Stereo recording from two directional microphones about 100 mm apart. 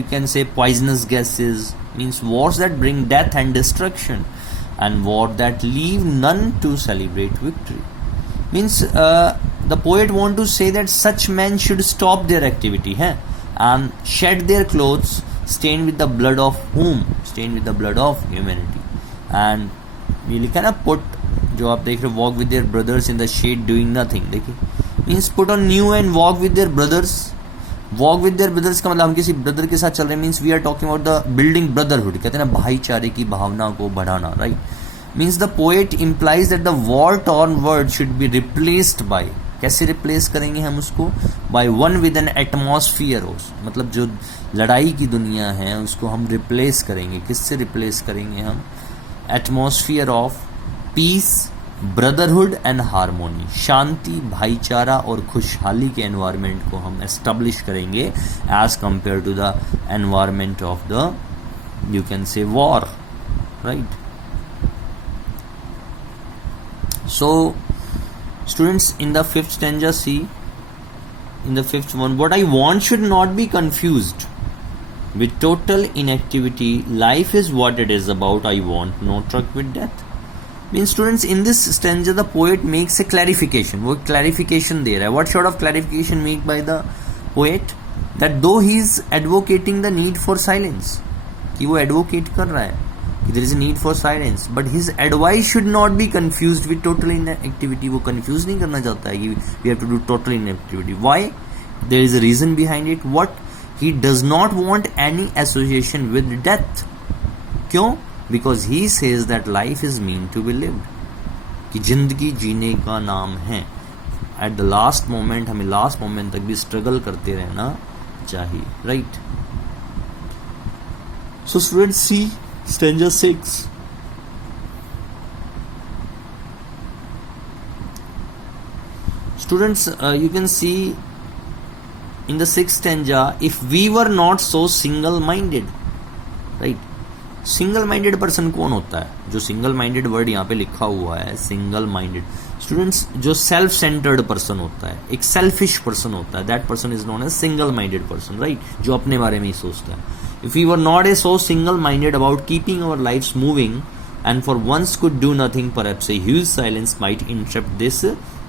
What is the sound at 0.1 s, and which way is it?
Speech, 40° right (ahead or behind).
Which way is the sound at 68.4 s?
40° right (ahead or behind).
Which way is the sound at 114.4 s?
35° right (ahead or behind).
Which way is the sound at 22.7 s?
35° right (ahead or behind).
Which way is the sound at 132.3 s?
35° right (ahead or behind).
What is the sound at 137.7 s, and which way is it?
Speech, 35° right (ahead or behind).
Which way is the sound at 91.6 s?
30° right (ahead or behind).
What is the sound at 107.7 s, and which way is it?
Speech, 35° right (ahead or behind).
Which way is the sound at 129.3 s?
40° right (ahead or behind).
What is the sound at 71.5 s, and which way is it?
Speech, 40° right (ahead or behind).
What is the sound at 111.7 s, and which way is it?
Speech, 30° right (ahead or behind).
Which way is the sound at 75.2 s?
45° right (ahead or behind).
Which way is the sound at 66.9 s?
35° right (ahead or behind).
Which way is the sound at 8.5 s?
40° right (ahead or behind).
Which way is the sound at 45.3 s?
35° right (ahead or behind).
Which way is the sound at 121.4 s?
35° right (ahead or behind).